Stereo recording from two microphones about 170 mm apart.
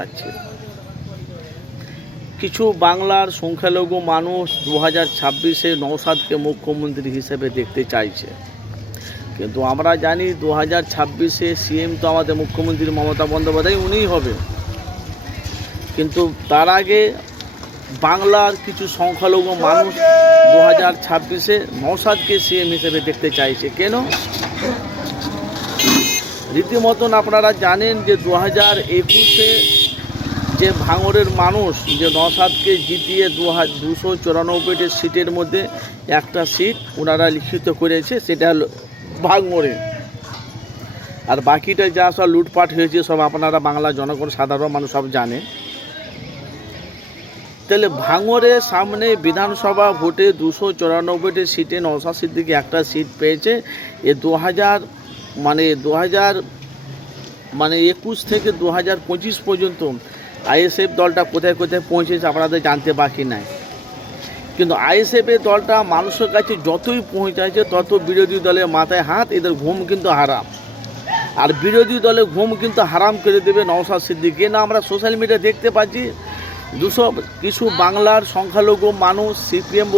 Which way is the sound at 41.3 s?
15° right (ahead or behind).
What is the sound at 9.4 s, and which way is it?
Speech, 15° right (ahead or behind).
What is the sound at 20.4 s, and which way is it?
Speech, 20° right (ahead or behind).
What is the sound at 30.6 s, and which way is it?
Speech, 15° right (ahead or behind).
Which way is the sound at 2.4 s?
10° right (ahead or behind).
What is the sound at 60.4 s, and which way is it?
Speech, 15° right (ahead or behind).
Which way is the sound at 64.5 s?
15° right (ahead or behind).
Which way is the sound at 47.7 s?
15° right (ahead or behind).